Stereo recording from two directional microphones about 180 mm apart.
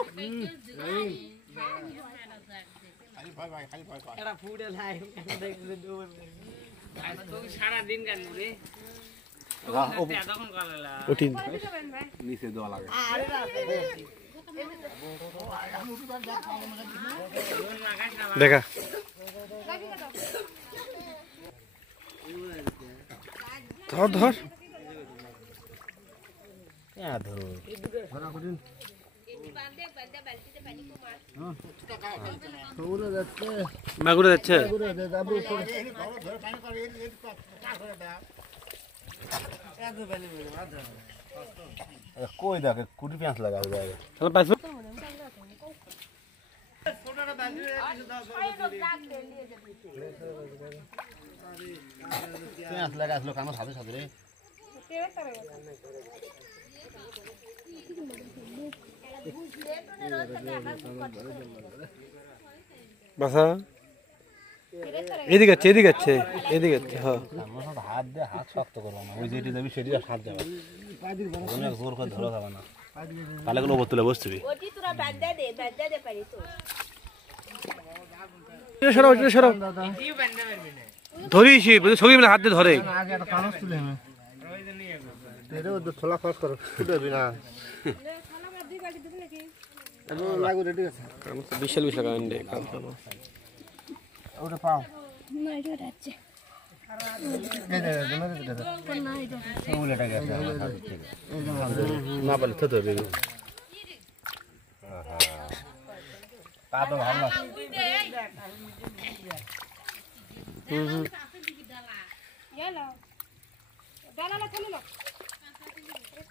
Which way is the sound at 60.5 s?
30° left (ahead or behind).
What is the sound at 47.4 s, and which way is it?
Speech, 30° left (ahead or behind).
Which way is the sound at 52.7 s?
30° right (ahead or behind).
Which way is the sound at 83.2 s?
30° right (ahead or behind).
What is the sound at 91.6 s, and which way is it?
A man's voice, 10° right (ahead or behind).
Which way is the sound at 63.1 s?
5° right (ahead or behind).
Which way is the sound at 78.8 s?
10° left (ahead or behind).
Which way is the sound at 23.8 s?
5° left (ahead or behind).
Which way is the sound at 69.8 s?
50° right (ahead or behind).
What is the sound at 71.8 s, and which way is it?
Speech, 20° right (ahead or behind).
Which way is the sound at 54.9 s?
35° left (ahead or behind).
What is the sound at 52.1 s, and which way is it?
Speech, 30° left (ahead or behind).